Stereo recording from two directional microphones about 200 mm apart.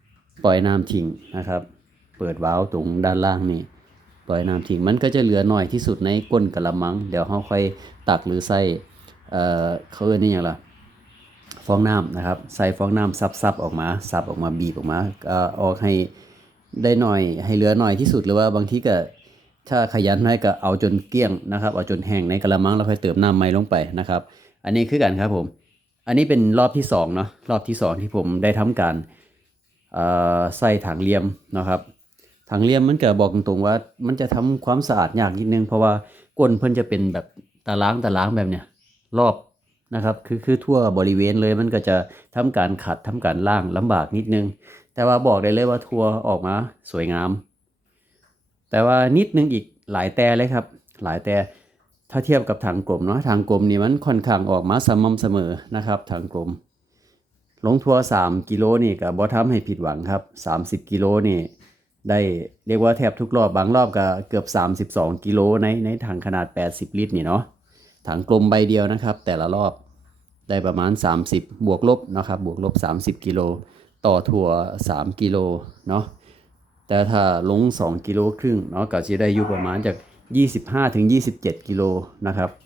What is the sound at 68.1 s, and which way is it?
Speech, 25° right (ahead or behind).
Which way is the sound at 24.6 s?
Centre (ahead or behind).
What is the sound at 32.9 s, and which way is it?
Speech, 30° right (ahead or behind).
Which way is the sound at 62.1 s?
15° right (ahead or behind).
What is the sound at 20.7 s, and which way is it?
Speech, 15° right (ahead or behind).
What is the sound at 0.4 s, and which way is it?
Speech, 20° right (ahead or behind).